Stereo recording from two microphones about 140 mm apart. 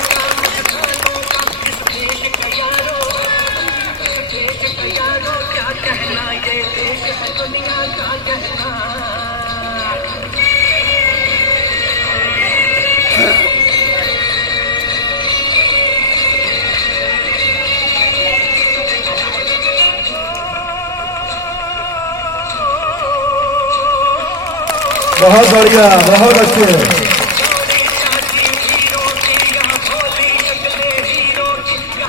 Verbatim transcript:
बहुत बढ़िया, बहुत अच्छे।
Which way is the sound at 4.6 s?
30° left (ahead or behind).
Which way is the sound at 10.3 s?
20° left (ahead or behind).